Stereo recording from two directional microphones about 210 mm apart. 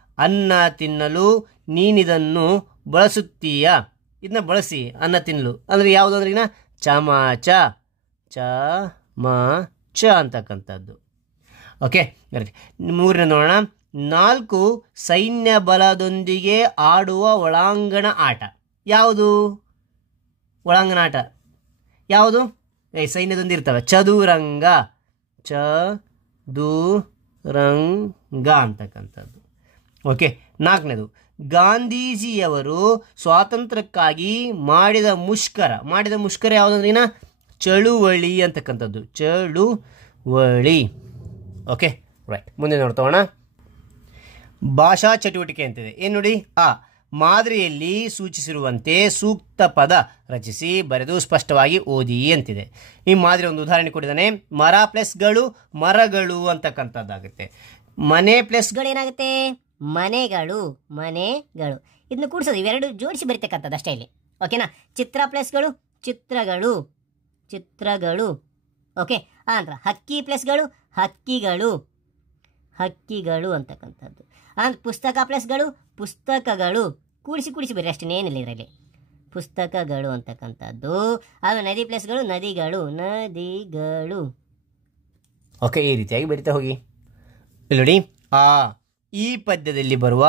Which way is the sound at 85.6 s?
15° right (ahead or behind).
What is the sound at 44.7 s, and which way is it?
Speech, 40° right (ahead or behind).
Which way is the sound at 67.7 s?
35° right (ahead or behind).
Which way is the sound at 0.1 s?
45° right (ahead or behind).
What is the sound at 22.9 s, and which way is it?
Speech, 50° right (ahead or behind).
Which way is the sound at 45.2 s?
40° right (ahead or behind).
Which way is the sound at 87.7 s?
40° right (ahead or behind).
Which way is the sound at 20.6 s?
50° right (ahead or behind).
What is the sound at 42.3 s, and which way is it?
Speech, 15° right (ahead or behind).